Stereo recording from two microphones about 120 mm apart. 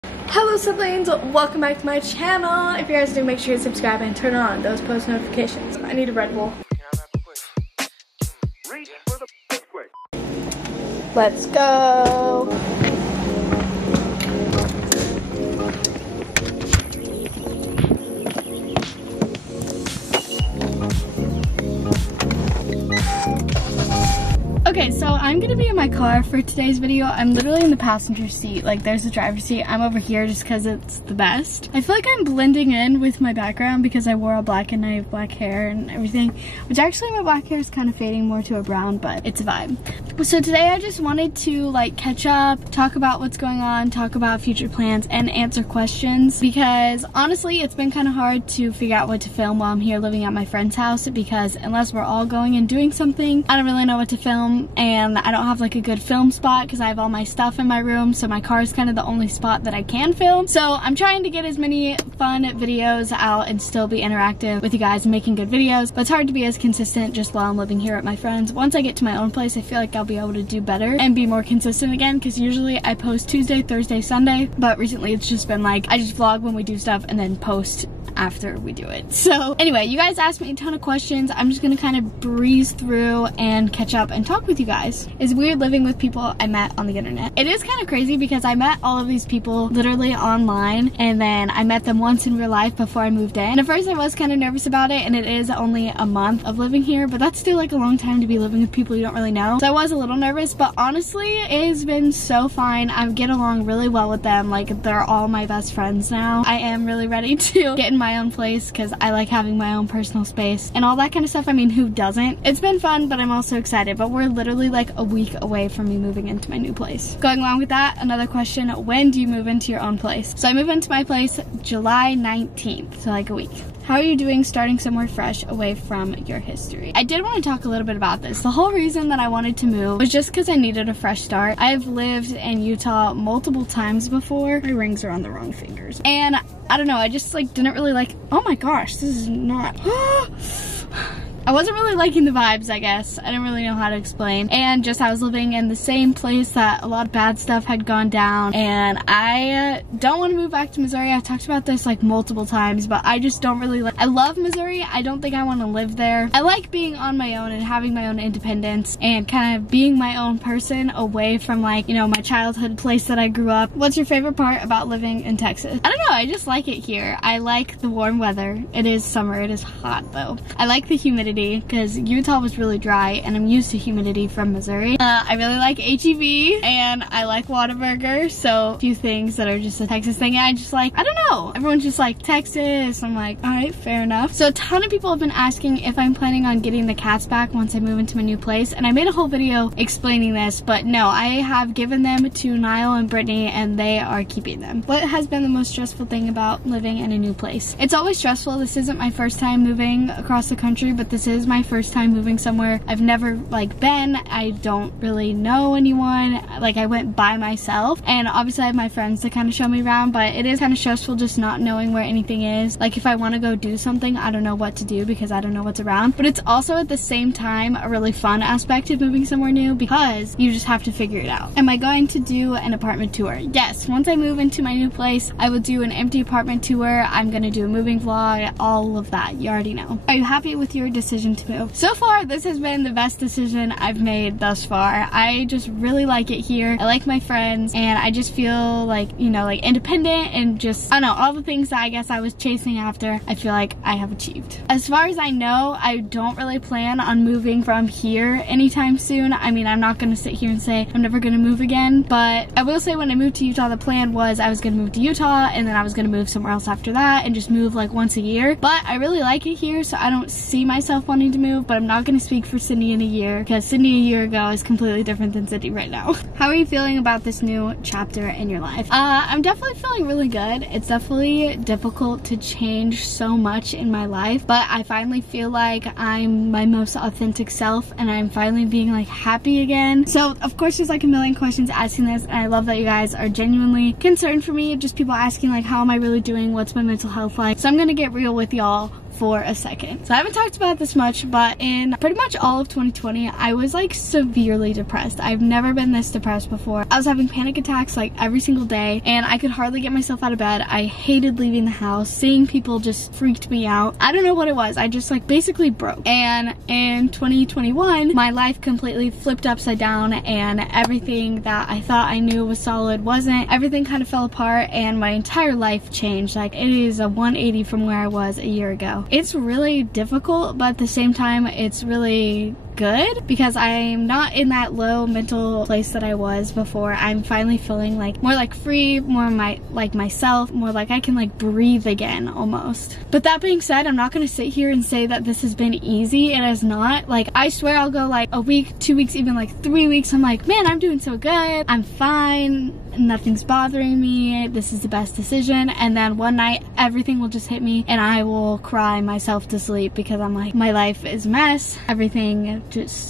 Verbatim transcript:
Hello siblings, welcome back to my channel. If you guys do, make sure you subscribe and turn on those post notifications. I need a Red Bull. Let's go. Okay, so I'm gonna be in my car for today's video. I'm literally in the passenger seat. Like, there's the driver's seat. I'm over here just because it's the best. I feel like I'm blending in with my background because I wore all black and I have black hair and everything, which actually my black hair is kind of fading more to a brown, but it's a vibe. So today I just wanted to like catch up, talk about what's going on, talk about future plans, and answer questions because honestly, it's been kind of hard to figure out what to film while I'm here living at my friend's house because unless we're all going and doing something, I don't really know what to film. And I don't have like a good film spot because I have all my stuff in my room, so my car is kind of the only spot that I can film. So I'm trying to get as many fun videos out and still be interactive with you guys and making good videos, but it's hard to be as consistent just while I'm living here at my friend's. Once I get to my own place, I feel like I'll be able to do better and be more consistent again because usually I post Tuesday, Thursday, Sunday, but recently it's just been like I just vlog when we do stuff and then post after we do it. So anyway, you guys asked me a ton of questions. I'm just gonna kind of breeze through and catch up and talk with you guys. It's weird living with people I met on the internet. It is kind of crazy because I met all of these people literally online and then I met them once in real life before I moved in. And at first I was kind of nervous about it, and it is only a month of living here, but that's still like a long time to be living with people you don't really know. So I was a little nervous, but honestly it has been so fine. I get along really well with them. Like, they're all my best friends now. I am really ready to get in my own place because I like having my own personal space and all that kind of stuff. I mean, who doesn't? It's been fun, but I'm also excited. But we're literally like a week away from me moving into my new place. Going along with that, another question: when do you move into your own place? So I move into my place July nineteenth, so like a week. How are you doing starting somewhere fresh away from your history? I did want to talk a little bit about this. The whole reason that I wanted to move was just because I needed a fresh start. I've lived in Utah multiple times before. My rings are on the wrong fingers. And I don't know, I just like didn't really like, oh my gosh, this is not... I wasn't really liking the vibes, I guess. I didn't really know how to explain. And just I was living in the same place that a lot of bad stuff had gone down. And I uh, don't want to move back to Missouri. I've talked about this like multiple times, but I just don't really like, I love Missouri. I don't think I want to live there. I like being on my own and having my own independence and kind of being my own person away from like, you know, my childhood place that I grew up. What's your favorite part about living in Texas? I don't know. I just like it here. I like the warm weather. It is summer. It is hot though. I like the humidity because Utah was really dry and I'm used to humidity from Missouri. Uh, I really like H E B and I like Whataburger, so a few things that are just a Texas thing. I just like, I don't know, everyone's just like Texas. I'm like, all right, fair enough. So a ton of people have been asking if I'm planning on getting the cats back once I move into my new place, and I made a whole video explaining this, but no, I have given them to Niall and Brittany and they are keeping them. What has been the most stressful thing about living in a new place? It's always stressful. This isn't my first time moving across the country, but this is my first time moving somewhere I've never like been. I don't really know anyone. Like, I went by myself, and obviously I have my friends to kind of show me around, but it is kind of stressful just not knowing where anything is. Like, if I want to go do something, I don't know what to do because I don't know what's around. But it's also at the same time a really fun aspect of moving somewhere new because you just have to figure it out. Am I going to do an apartment tour? Yes, once I move into my new place, I will do an empty apartment tour. I'm gonna do a moving vlog, all of that. You already know. Are you happy with your decision to move? So far, this has been the best decision I've made thus far. I just really like it here. I like my friends, and I just feel like, you know, like independent and just, I don't know, all the things that I guess I was chasing after, I feel like I have achieved. As far as I know, I don't really plan on moving from here anytime soon. I mean, I'm not gonna sit here and say I'm never gonna move again, but I will say when I moved to Utah, the plan was I was gonna move to Utah and then I was gonna move somewhere else after that and just move like once a year. But I really like it here, so I don't see myself wanting to move, but I'm not gonna speak for Sydney in a year because Sydney a year ago is completely different than Sydney right now. How are you feeling about this new chapter in your life? Uh, I'm definitely feeling really good. It's definitely difficult to change so much in my life, but I finally feel like I'm my most authentic self and I'm finally being like happy again. So of course there's like a million questions asking this, and I love that you guys are genuinely concerned for me. Just people asking like, how am I really doing? What's my mental health like? So I'm gonna get real with y'all for a second. So I haven't talked about this much, but in pretty much all of twenty twenty, I was like severely depressed. I've never been this depressed before. I was having panic attacks like every single day, and I could hardly get myself out of bed. I hated leaving the house. Seeing people just freaked me out. I don't know what it was. I just like basically broke. And in twenty twenty-one, my life completely flipped upside down, and everything that I thought I knew was solid wasn't. Everything kind of fell apart, and my entire life changed. Like, it is a one eighty from where I was a year ago. It's really difficult, but at the same time, it's really good because I'm not in that low mental place that I was before. I'm finally feeling like more like free, more my like myself, more like I can like breathe again almost. But that being said, I'm not gonna sit here and say that this has been easy. It has not. Like, I swear I'll go like a week, two weeks, even like three weeks. I'm like, man, I'm doing so good. I'm fine. Nothing's bothering me. This is the best decision. And then one night everything will just hit me and I will cry myself to sleep because I'm like, my life is a mess. Everything just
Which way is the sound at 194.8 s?
15° left (ahead or behind).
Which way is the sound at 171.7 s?
10° left (ahead or behind).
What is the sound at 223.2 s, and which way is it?
A woman's voice, 10° left (ahead or behind).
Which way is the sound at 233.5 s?
10° left (ahead or behind).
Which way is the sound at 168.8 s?
10° left (ahead or behind).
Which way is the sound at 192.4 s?
10° left (ahead or behind).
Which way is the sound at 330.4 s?
10° left (ahead or behind).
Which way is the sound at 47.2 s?
15° left (ahead or behind).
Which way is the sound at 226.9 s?
10° left (ahead or behind).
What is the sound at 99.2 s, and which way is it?
Speech, 10° left (ahead or behind).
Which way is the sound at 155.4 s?
10° left (ahead or behind).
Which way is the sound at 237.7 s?
5° left (ahead or behind).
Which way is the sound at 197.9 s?
15° left (ahead or behind).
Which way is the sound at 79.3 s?
10° left (ahead or behind).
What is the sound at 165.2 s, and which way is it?
Speech, 15° left (ahead or behind).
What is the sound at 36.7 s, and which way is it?
A woman's voice, 10° left (ahead or behind).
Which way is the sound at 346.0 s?
10° left (ahead or behind).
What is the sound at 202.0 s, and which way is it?
A woman's voice, 10° left (ahead or behind).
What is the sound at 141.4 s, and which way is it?
Speech, 15° left (ahead or behind).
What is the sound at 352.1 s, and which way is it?
A woman's voice, 15° left (ahead or behind).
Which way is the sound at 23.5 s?
15° left (ahead or behind).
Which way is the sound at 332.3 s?
10° left (ahead or behind).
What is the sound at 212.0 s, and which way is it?
A woman's voice, 10° left (ahead or behind).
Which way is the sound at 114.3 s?
15° left (ahead or behind).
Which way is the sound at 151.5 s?
10° left (ahead or behind).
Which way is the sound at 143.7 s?
10° left (ahead or behind).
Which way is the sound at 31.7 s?
10° left (ahead or behind).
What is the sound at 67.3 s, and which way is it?
A woman's voice, 10° left (ahead or behind).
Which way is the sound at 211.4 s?
10° left (ahead or behind).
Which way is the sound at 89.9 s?
15° right (ahead or behind).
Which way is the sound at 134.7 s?
15° right (ahead or behind).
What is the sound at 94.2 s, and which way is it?
Speech, 15° left (ahead or behind).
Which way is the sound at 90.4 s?
5° left (ahead or behind).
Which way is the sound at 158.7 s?
10° left (ahead or behind).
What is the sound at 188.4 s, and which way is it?
A woman's voice, 10° left (ahead or behind).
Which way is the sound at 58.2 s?
10° left (ahead or behind).